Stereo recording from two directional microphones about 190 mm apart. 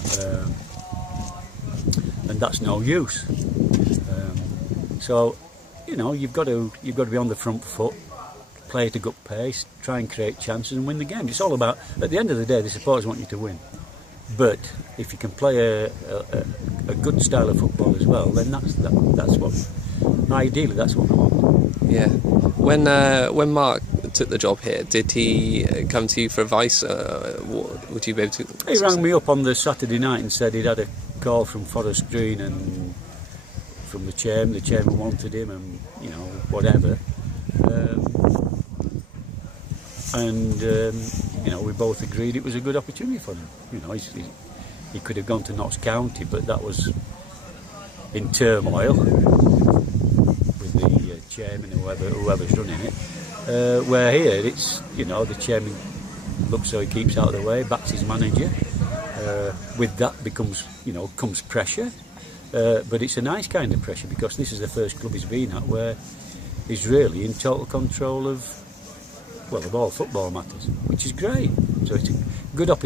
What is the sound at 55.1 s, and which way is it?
Speech, 5° right (ahead or behind).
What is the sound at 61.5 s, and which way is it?
Speech, 10° right (ahead or behind).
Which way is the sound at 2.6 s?
5° right (ahead or behind).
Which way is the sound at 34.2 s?
5° right (ahead or behind).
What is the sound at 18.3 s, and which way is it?
Speech, 5° right (ahead or behind).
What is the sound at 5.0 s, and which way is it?
Speech, 5° right (ahead or behind).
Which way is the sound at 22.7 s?
5° right (ahead or behind).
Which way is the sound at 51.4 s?
5° right (ahead or behind).